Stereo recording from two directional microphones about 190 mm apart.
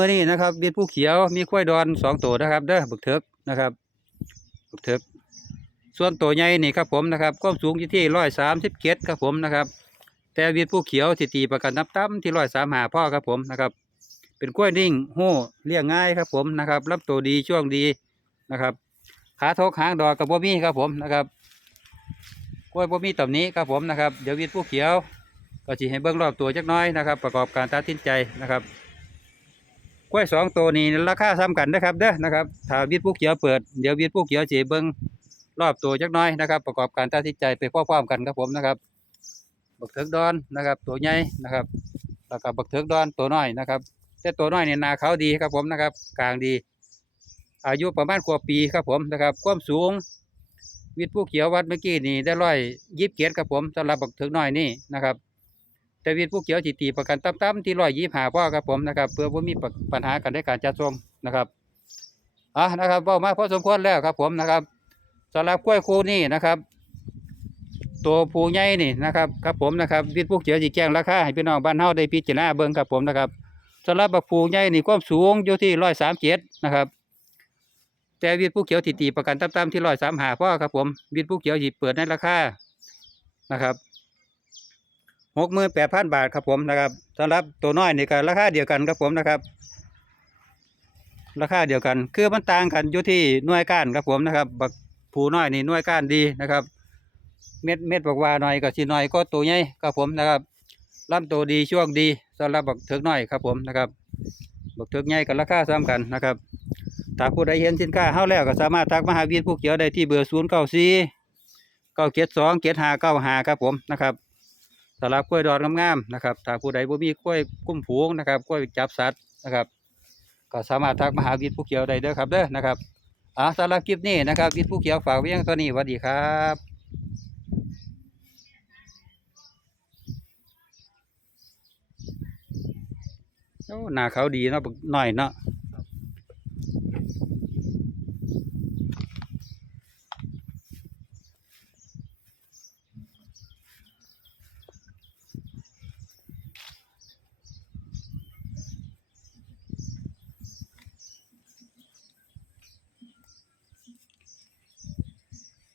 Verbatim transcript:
ตัวนี้นะครับเบ็ดผู้เขียวมีควายดอนสองตัวนะครับเด้อบึกเถิกนะครับบึกเถิกส่วนตัวใหญ่นี่ครับผมนะครับความสูงอยู่ที่ร้อยสามสิบเจ็ดครับผมนะครับแต่เบ็ดผู้เขียวสิตีประกันนับตั้มที่ร้อยสามหาพ่อครับผมนะครับเป็นกล้วยนิ่งโห่เลี้ยงง่ายครับผมนะครับรับตัวดีช่วงดีนะครับขาทกหางดอกกับบ่มีครับผมนะครับกล้วยบ่มีต่ำนี้ครับผมนะครับเดี๋ยวเบ็ดผู้เขียวก็จะให้เบื้องรอบตัวจักน้อยนะครับประกอบการตัดสินใจนะครับกล้วยสองตัวนี้ราคาซ้ำกันนะครับเด้อนะครับถ้าเบ็ดผู้เขียวเปิดเดี๋ยวเบ็ดผู้เขียวจะเบื้องรอบตัวจักน้อยนะครับประกอบการตัดสินใจไปพร้อมๆกันครับผมนะครับบักเถิกดอนนะครับตัวใหญ่นะครับแล้วก็บักเถิกดอนตัวน้อยนะครับแต่ตัวน้อยเนี่ยนาเขาดีครับผมนะครับกลางดีอายุประมาณกว่าปีครับผมนะครับความสูงวิทย์ผู้เขียววัดเมื่อกี้นี่ได้ร้อยยี่สิบเกียรครับผมสำหรับบักเถิกน้อยนี่นะครับแต่วิทย์ผู้เขียวจิตีประกันตั้มๆที่ร้อยยี่สิบห้าพ่อครับผมนะครับเพื่อว่ามีปัญหากันในการจัดส่งนะครับอ่ะนะครับว่ามาพอสมควรแล้วครับผมนะครับสำหรับกล้วยคู่นี่นะครับตัวผู้ใหญ่นี่นะครับครับผมนะครับวิทย์ผู้เขียวจีแจ้งราคาให้พี่น้องบ้านเฮาได้พิจารณาเบิ่งครับผมนะครับสำหรับบักผู้ใหญ่นี่ความสูงอยู่ที่ร้อยสามเจ็ดนะครับแต่วิทย์ผู้เขียวตีตีประกันตั้มๆที่ร้อยสามหาพ่อครับผมวิทย์ผู้เขียวจีเปิดในราคานะครับหกหมื่นแปดพันบาทครับผมนะครับสำหรับตัวน้อยนี่ก็ราคาเดียวกันครับผมนะครับราคาเดียวกันคือมันต่างกันอยู่ที่หน่วยก้านครับผมนะครับบักผู้น้อยนี่หน่วยก้านดีนะครับเม็ดเม็ดบอกว่าหน่อยกับสีหน่อยก็ตัวใหญ่ครับผมนะครับลำตัวดีช่วงดีสำหรับบักเถิกน้อยครับผมนะครับบักเถิกใหญ่กับราคาซ้ำกันนะครับถ้าผู้ใดเห็นสินค้าเข้าแล้วก็สามารถทักมาหาวิทย์ผู้เขียวได้ที่เบอร์ศูนย์เก้าสี่เก้าเจ็ดสองเจ็ดห้าเก้าห้าครับผมนะครับสำหรับกล้วยดอนงามๆนะครับถ้าผู้ใดบ่มีกล้วยกุ้มผูงนะครับกล้วยจับสัตว์นะครับก็สามารถทักมาหาวิทย์ผู้เขียวได้เด้อครับเด้อนะครับอ่าสำหรับคลิปนี้นะครับวิทย์ผู้เขียวฝากไว้อย่างตัวนี้สวัสดีครับโอ้หน้าเขาดีเนาะหน่อยเนาะ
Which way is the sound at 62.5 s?
Centre (ahead or behind).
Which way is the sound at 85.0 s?
Centre (ahead or behind).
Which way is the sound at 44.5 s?
Centre (ahead or behind).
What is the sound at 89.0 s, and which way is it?
Speech, centre (ahead or behind).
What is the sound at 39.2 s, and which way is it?
Cricket, 20° left (ahead or behind).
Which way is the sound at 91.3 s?
Centre (ahead or behind).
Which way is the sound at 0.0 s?
15° right (ahead or behind).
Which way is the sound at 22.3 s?
Centre (ahead or behind).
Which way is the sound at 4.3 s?
5° right (ahead or behind).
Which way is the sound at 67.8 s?
Centre (ahead or behind).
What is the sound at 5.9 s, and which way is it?
A man's voice, 5° right (ahead or behind).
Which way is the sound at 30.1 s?
10° left (ahead or behind).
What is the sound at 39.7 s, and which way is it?
Speech, centre (ahead or behind).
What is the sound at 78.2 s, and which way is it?
Speech, centre (ahead or behind).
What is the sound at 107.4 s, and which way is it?
Speech, 15° left (ahead or behind).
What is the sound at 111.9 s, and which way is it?
Speech, centre (ahead or behind).